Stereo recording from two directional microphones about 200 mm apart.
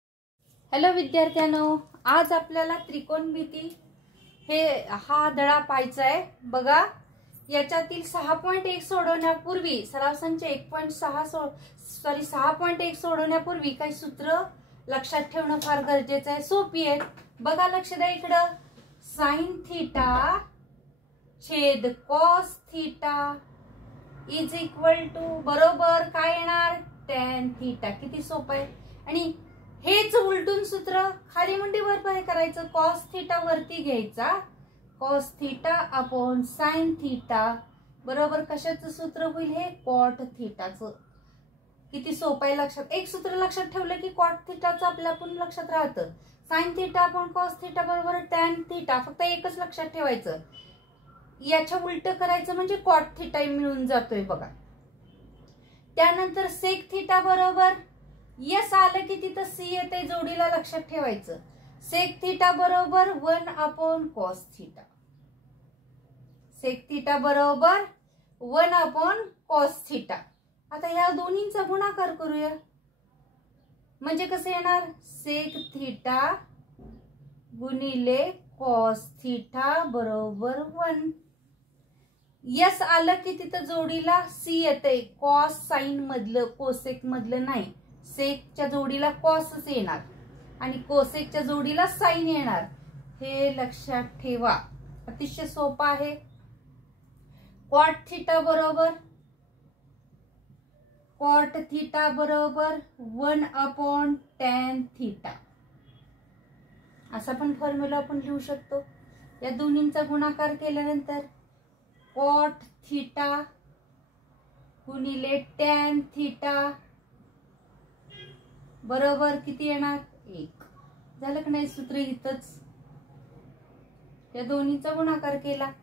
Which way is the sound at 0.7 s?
20° left (ahead or behind).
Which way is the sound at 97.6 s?
15° left (ahead or behind).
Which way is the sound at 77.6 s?
15° left (ahead or behind).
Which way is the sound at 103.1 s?
20° left (ahead or behind).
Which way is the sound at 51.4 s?
15° left (ahead or behind).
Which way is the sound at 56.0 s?
15° left (ahead or behind).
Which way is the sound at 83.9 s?
15° left (ahead or behind).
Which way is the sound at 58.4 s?
15° left (ahead or behind).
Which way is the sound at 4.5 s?
20° left (ahead or behind).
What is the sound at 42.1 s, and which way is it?
A woman's voice, 15° left (ahead or behind).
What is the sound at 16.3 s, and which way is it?
A woman's voice, 15° left (ahead or behind).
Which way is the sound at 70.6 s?
15° left (ahead or behind).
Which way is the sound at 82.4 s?
15° left (ahead or behind).